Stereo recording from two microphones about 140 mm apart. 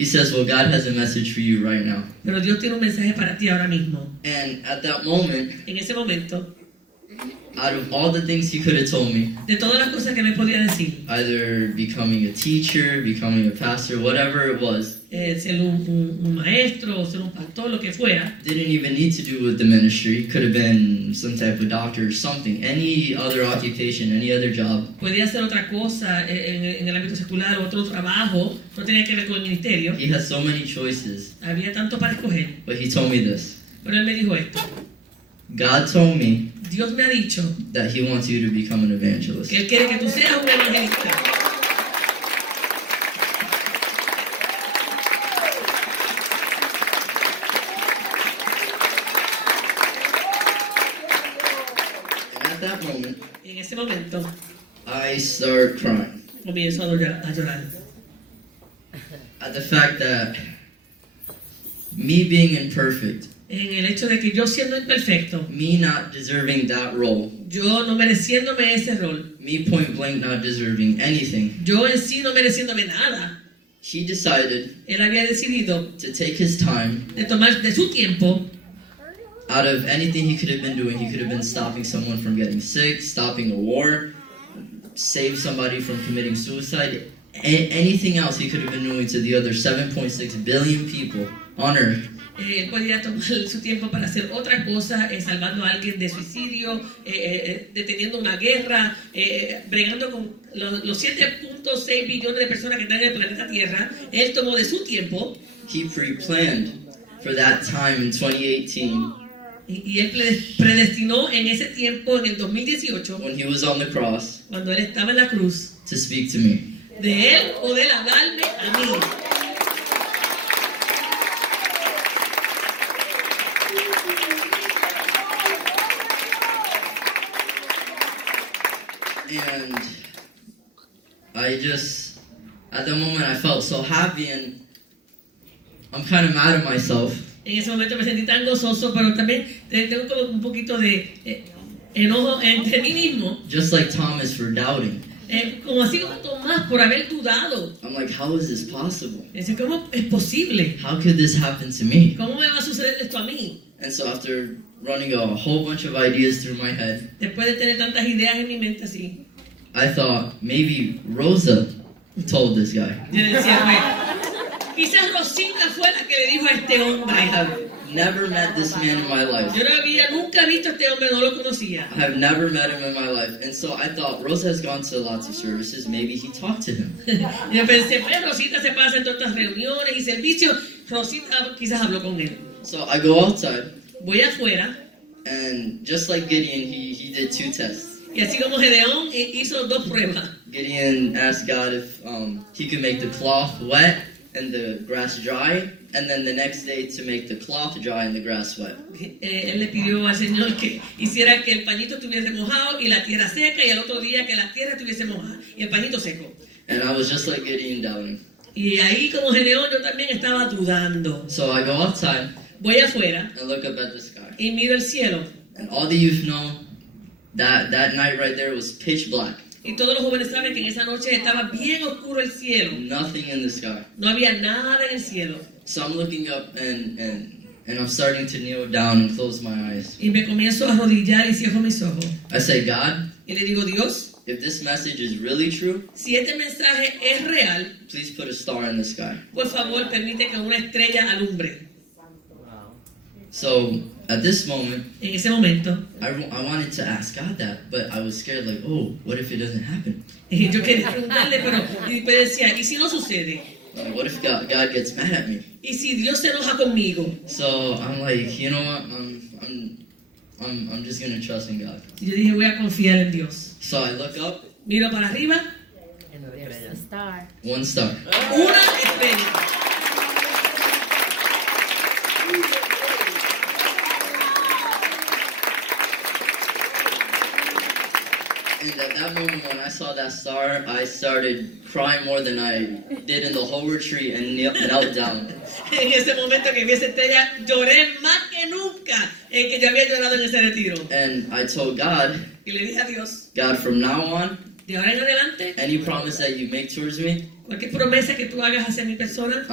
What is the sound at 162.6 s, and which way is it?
A man's voice, 55° right (ahead or behind).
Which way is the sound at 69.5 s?
55° right (ahead or behind).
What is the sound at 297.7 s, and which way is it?
A man's voice, 55° right (ahead or behind).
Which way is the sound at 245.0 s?
55° right (ahead or behind).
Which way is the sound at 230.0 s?
55° right (ahead or behind).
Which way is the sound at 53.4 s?
55° right (ahead or behind).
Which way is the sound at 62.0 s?
55° right (ahead or behind).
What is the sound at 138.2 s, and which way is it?
A man's voice, 55° right (ahead or behind).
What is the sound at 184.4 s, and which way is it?
Speech, 55° right (ahead or behind).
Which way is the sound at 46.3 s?
90° left.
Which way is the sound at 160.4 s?
50° right (ahead or behind).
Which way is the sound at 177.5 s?
55° right (ahead or behind).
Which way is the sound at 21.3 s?
55° right (ahead or behind).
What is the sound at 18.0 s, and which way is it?
Speech, 55° right (ahead or behind).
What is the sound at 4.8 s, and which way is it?
Speech, 55° right (ahead or behind).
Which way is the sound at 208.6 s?
55° right (ahead or behind).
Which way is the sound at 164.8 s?
55° right (ahead or behind).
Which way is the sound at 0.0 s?
55° right (ahead or behind).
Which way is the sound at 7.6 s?
55° right (ahead or behind).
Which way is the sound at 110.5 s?
55° right (ahead or behind).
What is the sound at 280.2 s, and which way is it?
A man's voice, 55° right (ahead or behind).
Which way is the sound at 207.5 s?
55° right (ahead or behind).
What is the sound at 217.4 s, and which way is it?
A man's voice, 55° right (ahead or behind).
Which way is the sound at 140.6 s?
55° right (ahead or behind).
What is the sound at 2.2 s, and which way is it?
Speech, 55° right (ahead or behind).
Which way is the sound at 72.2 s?
55° right (ahead or behind).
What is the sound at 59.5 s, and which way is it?
Speech, 55° right (ahead or behind).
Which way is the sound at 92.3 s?
55° right (ahead or behind).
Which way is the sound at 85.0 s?
55° right (ahead or behind).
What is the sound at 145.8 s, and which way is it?
A man's voice, 55° right (ahead or behind).